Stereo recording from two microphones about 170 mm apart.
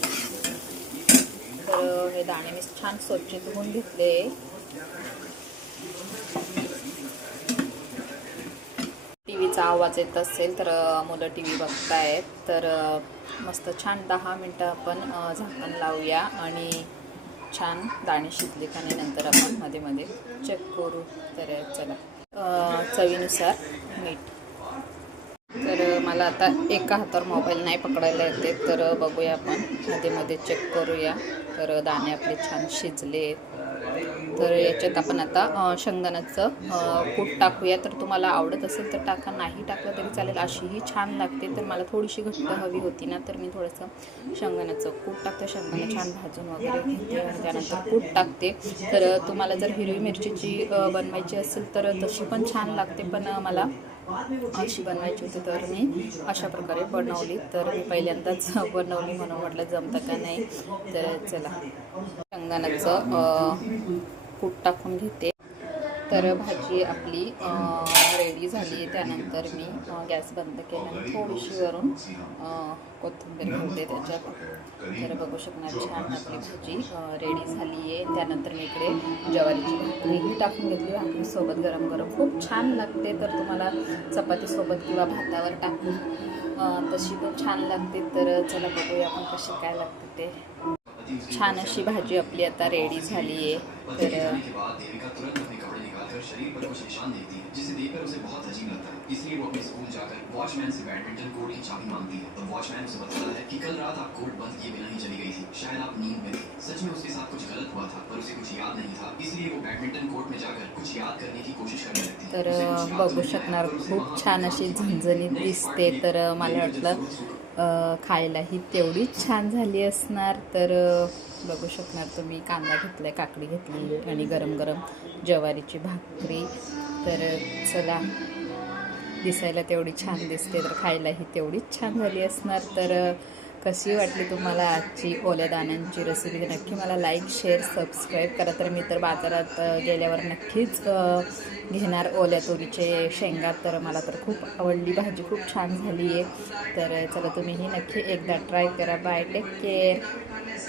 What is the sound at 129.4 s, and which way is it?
A woman's voice, 15° right (ahead or behind).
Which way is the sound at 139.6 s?
15° right (ahead or behind).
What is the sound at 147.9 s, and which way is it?
A woman's voice, 15° right (ahead or behind).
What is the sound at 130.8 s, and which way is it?
A woman's voice, 15° right (ahead or behind).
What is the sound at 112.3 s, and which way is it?
A woman's voice, 15° right (ahead or behind).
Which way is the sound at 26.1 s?
5° right (ahead or behind).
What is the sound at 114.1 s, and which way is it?
A woman's voice, 15° right (ahead or behind).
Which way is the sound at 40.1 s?
5° right (ahead or behind).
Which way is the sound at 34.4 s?
Centre (ahead or behind).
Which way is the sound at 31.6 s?
Centre (ahead or behind).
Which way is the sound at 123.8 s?
15° right (ahead or behind).